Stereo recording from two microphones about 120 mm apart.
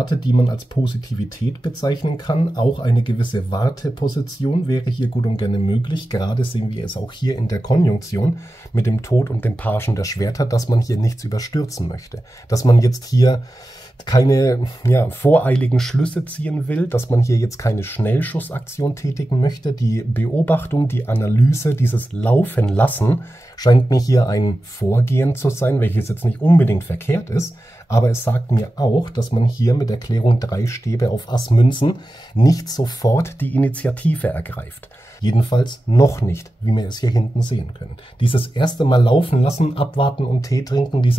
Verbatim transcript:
die man als Positivität bezeichnen kann. Auch eine gewisse Warteposition wäre hier gut und gerne möglich. Gerade sehen wir es auch hier in der Konjunktion mit dem Tod und dem Pagen der Schwerter, dass man hier nichts überstürzen möchte. Dass man jetzt hier keine ja, voreiligen Schlüsse ziehen will, dass man hier jetzt keine Schnellschussaktion tätigen möchte. Die Beobachtung, die Analyse, dieses Laufen lassen, scheint mir hier ein Vorgehen zu sein, welches jetzt nicht unbedingt verkehrt ist, aber es sagt mir auch, dass man hier mit Erklärung drei Stäbe auf Ass Münzen nicht sofort die Initiative ergreift. Jedenfalls noch nicht, wie wir es hier hinten sehen können. Dieses erste Mal laufen lassen, abwarten und Tee trinken, dieses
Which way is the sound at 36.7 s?
35° left (ahead or behind).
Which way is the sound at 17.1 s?
25° left (ahead or behind).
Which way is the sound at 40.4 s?
30° left (ahead or behind).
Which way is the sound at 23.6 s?
35° left (ahead or behind).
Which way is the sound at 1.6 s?
35° left (ahead or behind).